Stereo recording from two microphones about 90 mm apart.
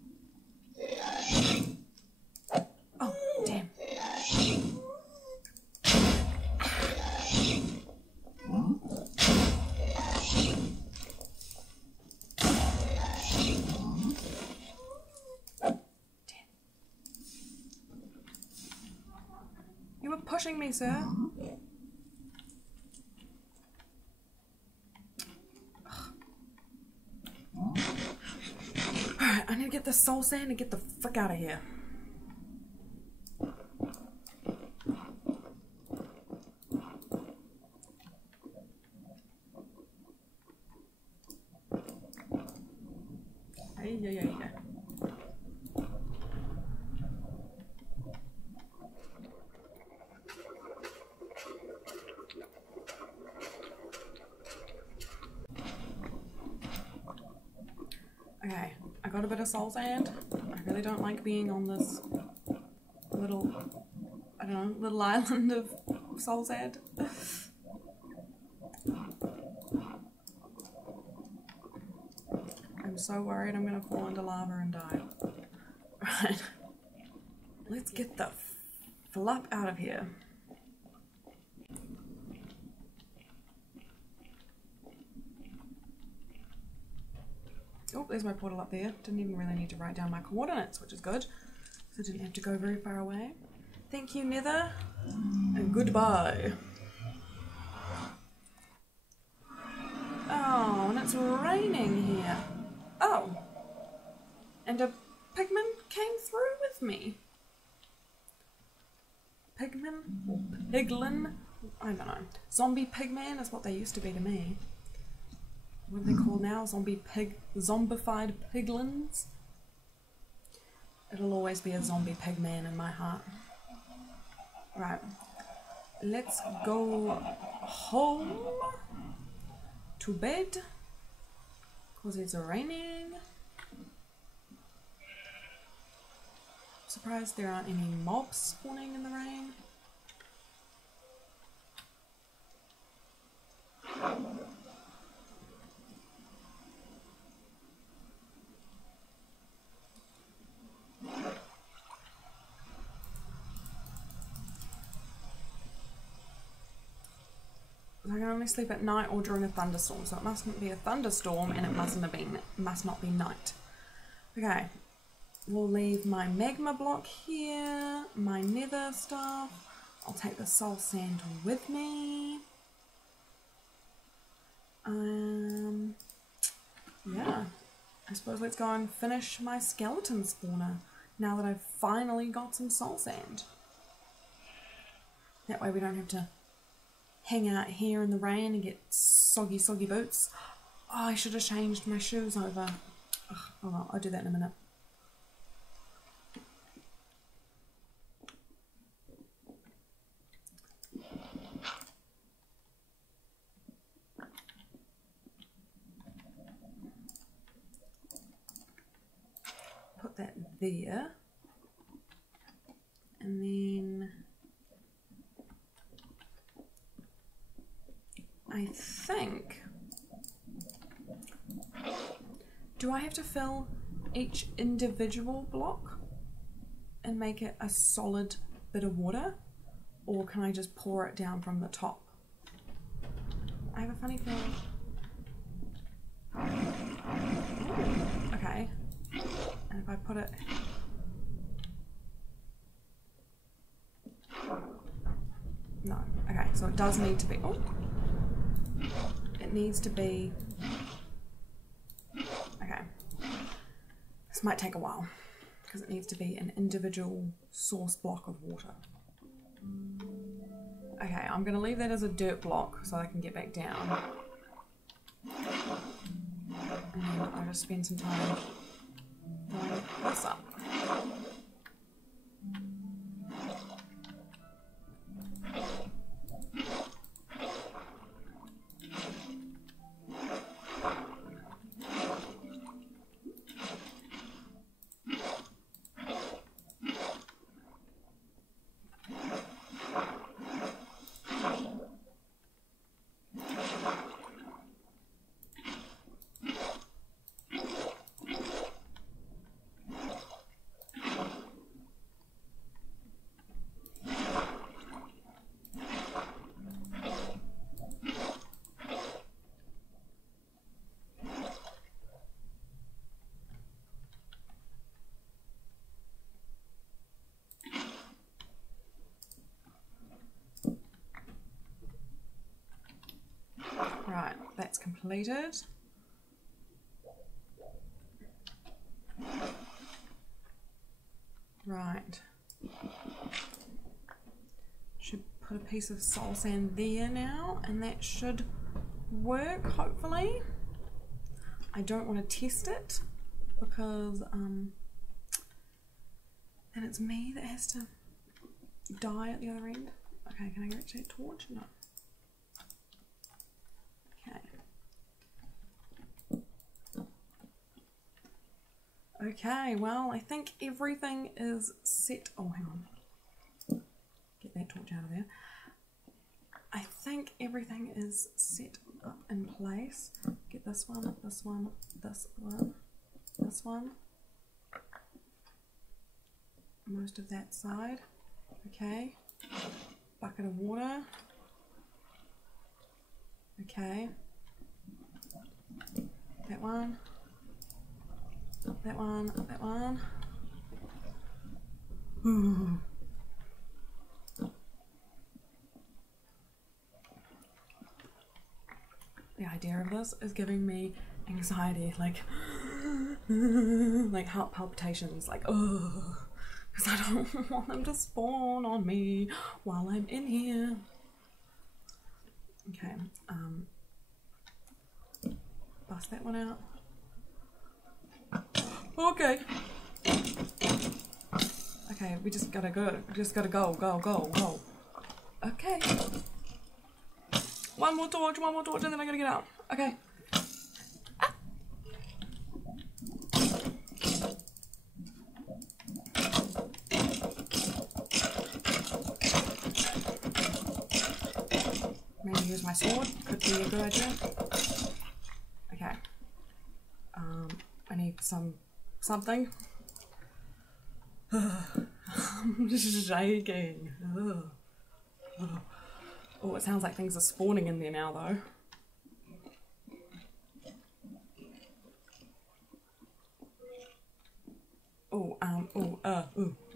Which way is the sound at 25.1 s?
Centre (ahead or behind).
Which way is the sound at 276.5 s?
Centre (ahead or behind).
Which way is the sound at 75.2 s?
Centre (ahead or behind).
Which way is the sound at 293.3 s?
Centre (ahead or behind).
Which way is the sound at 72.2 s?
15° left (ahead or behind).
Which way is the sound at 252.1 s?
Centre (ahead or behind).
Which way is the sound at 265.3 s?
Centre (ahead or behind).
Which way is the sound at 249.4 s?
Centre (ahead or behind).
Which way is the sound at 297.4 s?
Centre (ahead or behind).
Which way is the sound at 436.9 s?
Centre (ahead or behind).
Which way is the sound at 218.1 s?
Centre (ahead or behind).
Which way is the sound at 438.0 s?
Centre (ahead or behind).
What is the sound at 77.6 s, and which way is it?
Speech, centre (ahead or behind).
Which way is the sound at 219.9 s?
20° left (ahead or behind).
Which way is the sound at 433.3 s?
Centre (ahead or behind).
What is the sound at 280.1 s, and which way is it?
Roar, centre (ahead or behind).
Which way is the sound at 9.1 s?
Centre (ahead or behind).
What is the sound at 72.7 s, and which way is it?
Speech, centre (ahead or behind).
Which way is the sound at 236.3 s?
Centre (ahead or behind).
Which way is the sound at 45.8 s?
5° right (ahead or behind).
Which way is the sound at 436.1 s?
Centre (ahead or behind).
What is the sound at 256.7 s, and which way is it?
Speech, centre (ahead or behind).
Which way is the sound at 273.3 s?
Centre (ahead or behind).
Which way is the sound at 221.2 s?
Centre (ahead or behind).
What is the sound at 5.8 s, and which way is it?
Roar, centre (ahead or behind).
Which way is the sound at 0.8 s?
Centre (ahead or behind).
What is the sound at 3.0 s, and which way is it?
Grunt, centre (ahead or behind).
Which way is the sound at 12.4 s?
Centre (ahead or behind).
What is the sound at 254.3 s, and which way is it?
Speech, centre (ahead or behind).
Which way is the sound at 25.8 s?
Centre (ahead or behind).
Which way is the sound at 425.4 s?
Centre (ahead or behind).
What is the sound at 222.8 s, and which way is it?
A woman's voice, centre (ahead or behind).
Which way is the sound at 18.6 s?
Centre (ahead or behind).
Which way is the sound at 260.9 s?
5° right (ahead or behind).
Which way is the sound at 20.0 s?
Centre (ahead or behind).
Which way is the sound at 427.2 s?
Centre (ahead or behind).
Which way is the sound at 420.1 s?
Centre (ahead or behind).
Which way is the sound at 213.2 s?
5° right (ahead or behind).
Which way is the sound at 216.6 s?
15° right (ahead or behind).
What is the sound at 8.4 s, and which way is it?
Pig, centre (ahead or behind).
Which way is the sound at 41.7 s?
5° right (ahead or behind).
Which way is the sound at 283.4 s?
5° right (ahead or behind).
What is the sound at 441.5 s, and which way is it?
Water, centre (ahead or behind).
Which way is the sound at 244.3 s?
Centre (ahead or behind).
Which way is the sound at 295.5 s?
Centre (ahead or behind).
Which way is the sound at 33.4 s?
5° right (ahead or behind).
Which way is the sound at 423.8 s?
Centre (ahead or behind).